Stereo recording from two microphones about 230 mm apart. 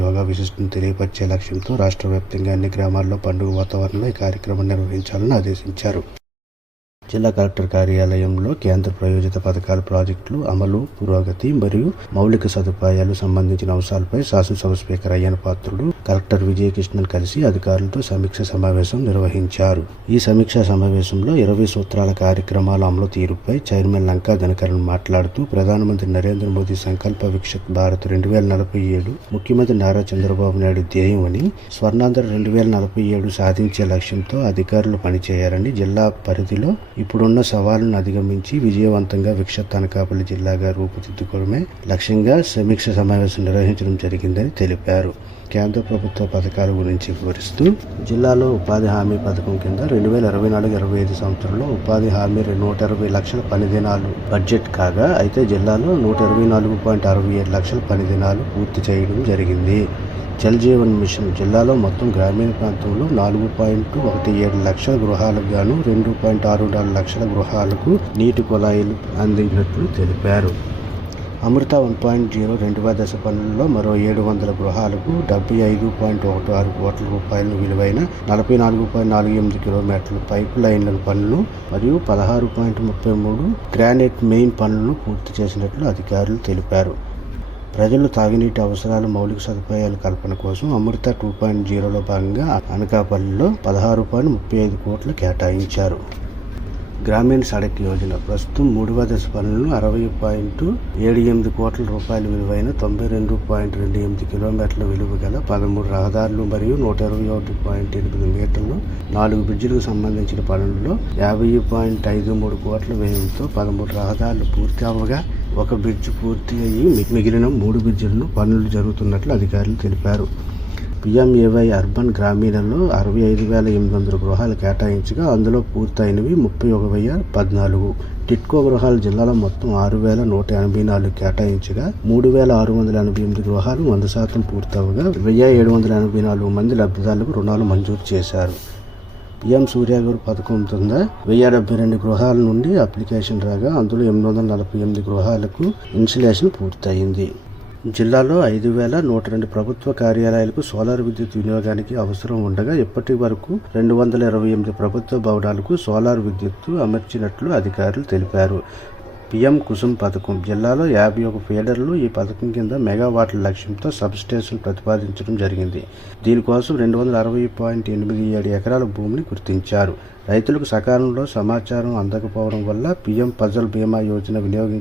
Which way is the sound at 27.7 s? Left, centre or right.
Right.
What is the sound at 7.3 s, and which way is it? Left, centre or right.
Speech, right.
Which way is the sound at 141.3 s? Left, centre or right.
Centre.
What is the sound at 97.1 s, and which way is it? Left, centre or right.
A man's voice, centre.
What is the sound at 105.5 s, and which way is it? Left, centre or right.
A man's voice, centre.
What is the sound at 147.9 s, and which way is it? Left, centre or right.
A man's voice, centre.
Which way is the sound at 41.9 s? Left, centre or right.
Right.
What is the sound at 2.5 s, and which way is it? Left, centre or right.
Speech, right.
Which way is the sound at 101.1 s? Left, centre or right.
Centre.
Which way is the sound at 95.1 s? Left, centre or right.
Right.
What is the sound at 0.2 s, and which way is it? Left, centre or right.
Speech, right.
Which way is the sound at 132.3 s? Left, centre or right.
Centre.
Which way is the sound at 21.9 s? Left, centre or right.
Right.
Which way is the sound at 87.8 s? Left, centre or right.
Right.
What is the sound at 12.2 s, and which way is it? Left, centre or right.
Speech, right.